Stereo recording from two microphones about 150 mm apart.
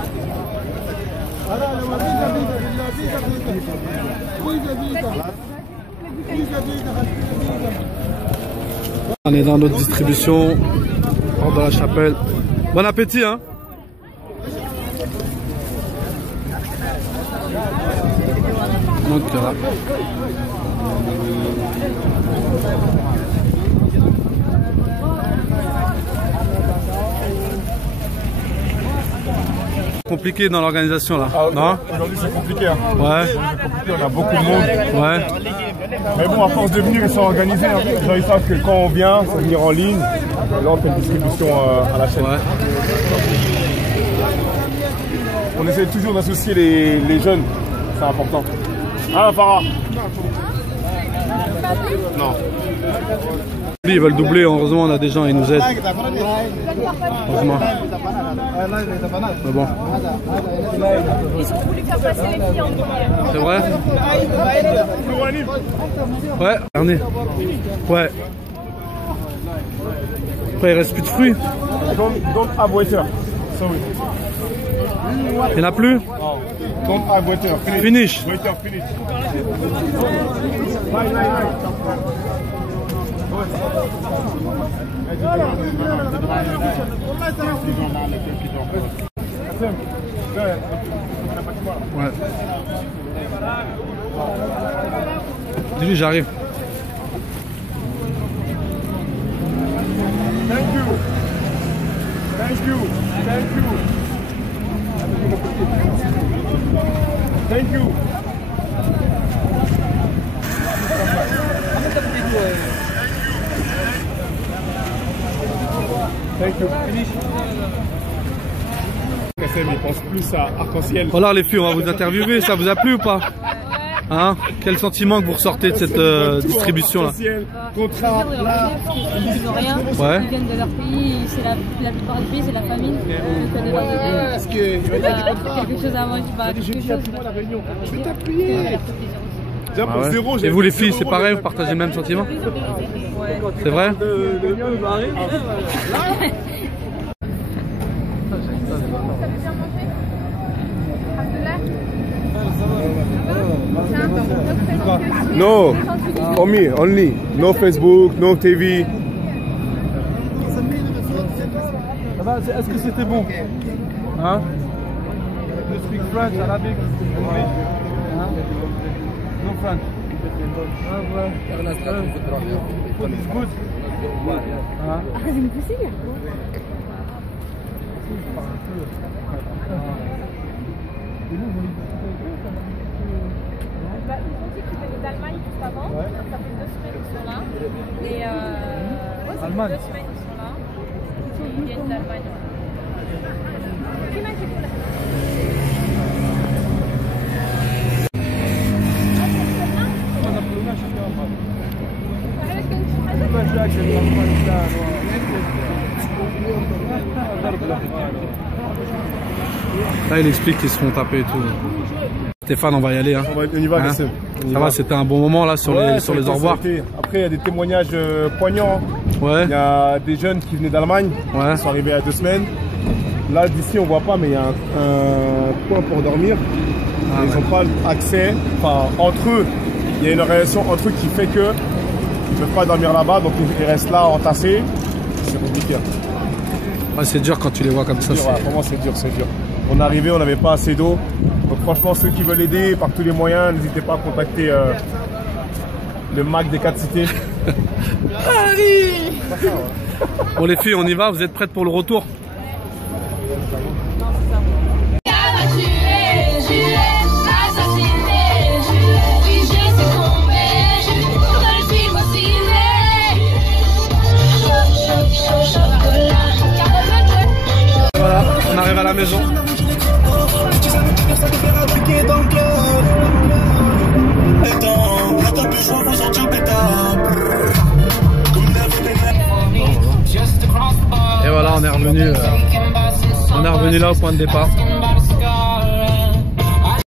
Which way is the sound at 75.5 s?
10° left (ahead or behind).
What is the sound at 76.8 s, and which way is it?
Speech, 80° left.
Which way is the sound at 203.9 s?
65° left (ahead or behind).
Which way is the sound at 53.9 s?
5° left (ahead or behind).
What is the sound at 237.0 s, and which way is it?
Speech, 10° left (ahead or behind).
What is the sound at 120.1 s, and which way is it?
Speech, 60° left (ahead or behind).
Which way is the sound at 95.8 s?
10° left (ahead or behind).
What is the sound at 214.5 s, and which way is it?
Speech, 15° left (ahead or behind).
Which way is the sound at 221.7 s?
20° left (ahead or behind).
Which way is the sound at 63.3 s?
5° left (ahead or behind).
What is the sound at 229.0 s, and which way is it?
Speech, 10° left (ahead or behind).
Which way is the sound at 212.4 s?
10° left (ahead or behind).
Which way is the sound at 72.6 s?
30° left (ahead or behind).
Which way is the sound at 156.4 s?
25° right (ahead or behind).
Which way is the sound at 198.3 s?
60° left (ahead or behind).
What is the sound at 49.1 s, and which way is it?
Speech, 40° left (ahead or behind).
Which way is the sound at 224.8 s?
45° right (ahead or behind).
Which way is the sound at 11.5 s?
10° left (ahead or behind).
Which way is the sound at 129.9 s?
5° left (ahead or behind).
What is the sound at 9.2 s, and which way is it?
Speech, 10° left (ahead or behind).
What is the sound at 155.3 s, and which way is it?
Speech, 5° right (ahead or behind).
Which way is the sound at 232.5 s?
15° left (ahead or behind).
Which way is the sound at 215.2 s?
5° left (ahead or behind).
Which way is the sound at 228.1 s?
10° right (ahead or behind).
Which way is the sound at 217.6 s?
5° left (ahead or behind).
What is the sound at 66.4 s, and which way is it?
Speech, 5° left (ahead or behind).